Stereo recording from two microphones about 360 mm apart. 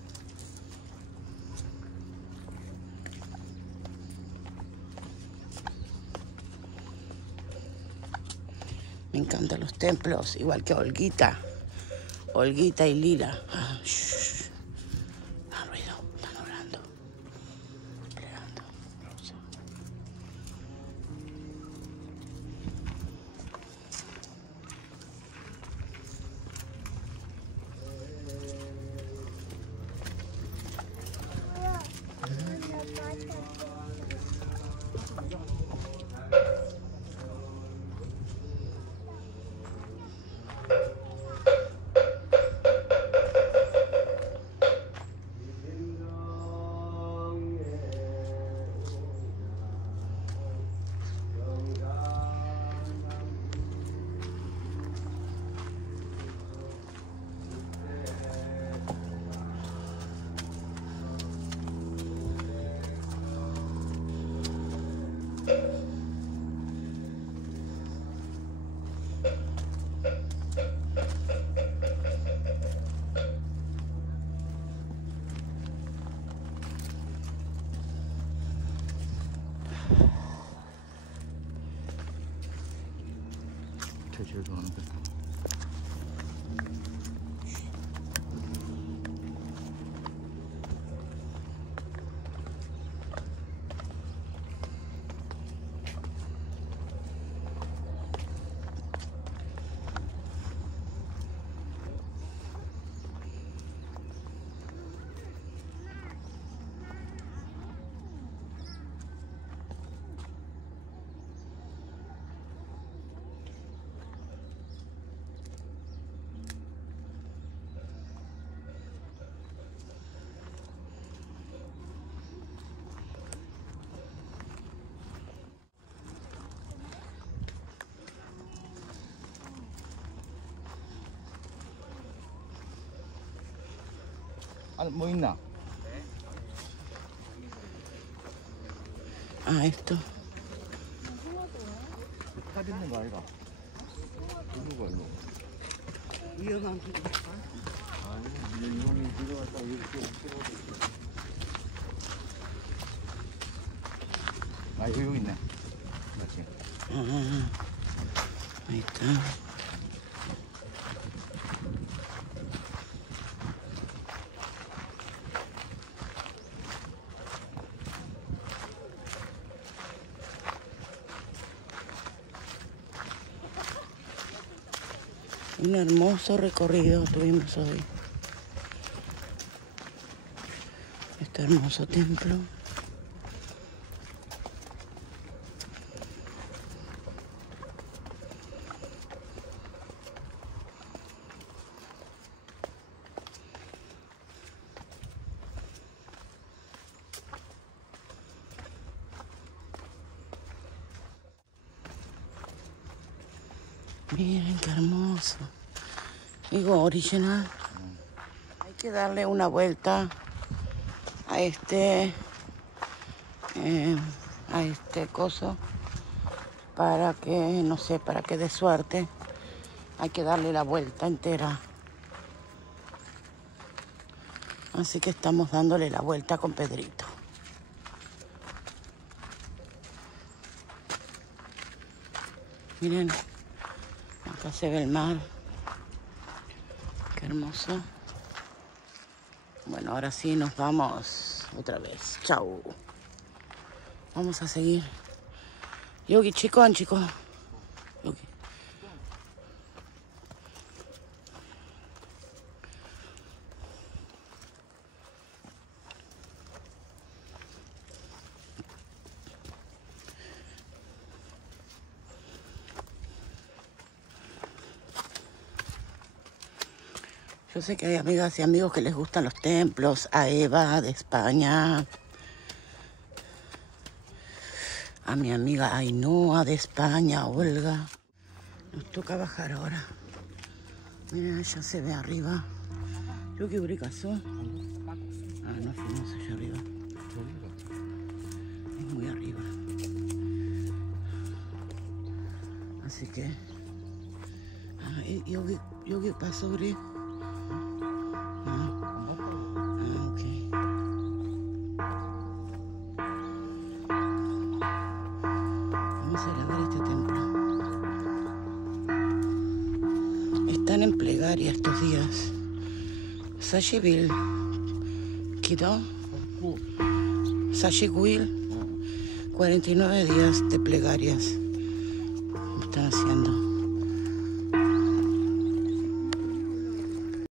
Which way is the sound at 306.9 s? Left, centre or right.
Centre.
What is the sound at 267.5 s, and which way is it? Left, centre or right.
Speech, centre.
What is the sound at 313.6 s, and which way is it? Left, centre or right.
Speech, right.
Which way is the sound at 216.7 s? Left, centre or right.
Centre.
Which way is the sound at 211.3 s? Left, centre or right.
Centre.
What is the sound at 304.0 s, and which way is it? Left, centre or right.
Tubular bells, centre.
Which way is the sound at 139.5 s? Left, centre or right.
Right.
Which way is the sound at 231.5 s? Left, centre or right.
Right.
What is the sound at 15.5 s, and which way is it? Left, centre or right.
Whispering, centre.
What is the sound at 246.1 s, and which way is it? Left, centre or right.
Speech, centre.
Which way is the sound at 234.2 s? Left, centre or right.
Centre.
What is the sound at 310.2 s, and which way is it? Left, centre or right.
Speech, centre.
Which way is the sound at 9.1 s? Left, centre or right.
Centre.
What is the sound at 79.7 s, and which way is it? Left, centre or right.
Vehicle, centre.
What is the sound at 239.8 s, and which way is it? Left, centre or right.
Speech, centre.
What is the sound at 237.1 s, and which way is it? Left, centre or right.
Walk, centre.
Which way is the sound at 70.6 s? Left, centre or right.
Left.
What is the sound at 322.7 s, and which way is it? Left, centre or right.
Music, right.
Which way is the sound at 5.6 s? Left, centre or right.
Centre.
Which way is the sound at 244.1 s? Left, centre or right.
Centre.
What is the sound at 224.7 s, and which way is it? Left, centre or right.
Speech, centre.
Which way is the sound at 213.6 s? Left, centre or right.
Centre.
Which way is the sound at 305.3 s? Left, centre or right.
Centre.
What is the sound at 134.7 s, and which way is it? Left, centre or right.
Speech, centre.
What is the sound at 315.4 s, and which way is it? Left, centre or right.
Speech, right.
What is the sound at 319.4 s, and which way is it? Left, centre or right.
Speech, centre.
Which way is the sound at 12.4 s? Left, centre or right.
Right.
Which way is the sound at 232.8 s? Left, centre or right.
Centre.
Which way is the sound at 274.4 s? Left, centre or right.
Centre.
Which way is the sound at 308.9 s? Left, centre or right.
Centre.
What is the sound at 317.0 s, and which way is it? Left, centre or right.
Music, centre.